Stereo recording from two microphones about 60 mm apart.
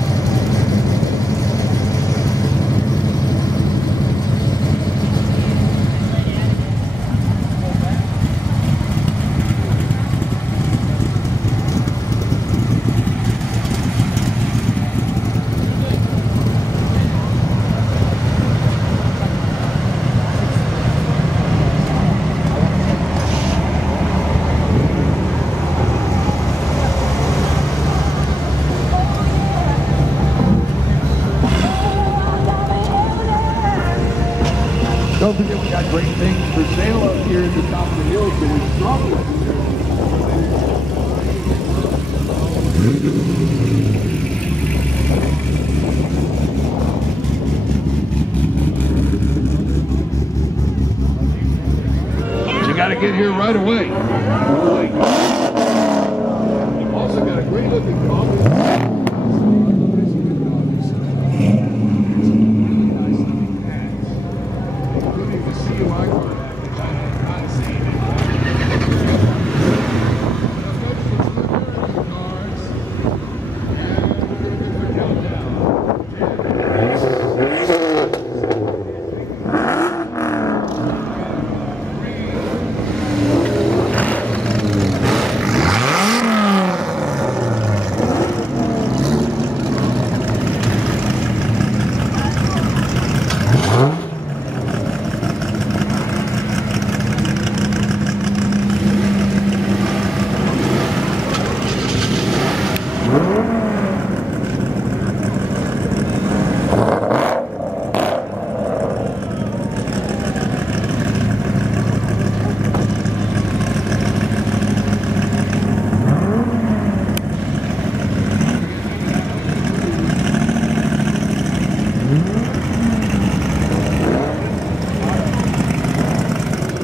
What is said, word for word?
Don't forget we got great things for sale up here at the top of the hill, so we struggle up here. You got to get here right away. Also got a great looking coffee.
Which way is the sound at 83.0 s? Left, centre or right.
Centre.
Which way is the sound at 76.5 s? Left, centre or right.
Left.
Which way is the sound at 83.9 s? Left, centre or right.
Left.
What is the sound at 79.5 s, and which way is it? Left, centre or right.
Vehicle, left.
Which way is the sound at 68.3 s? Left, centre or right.
Centre.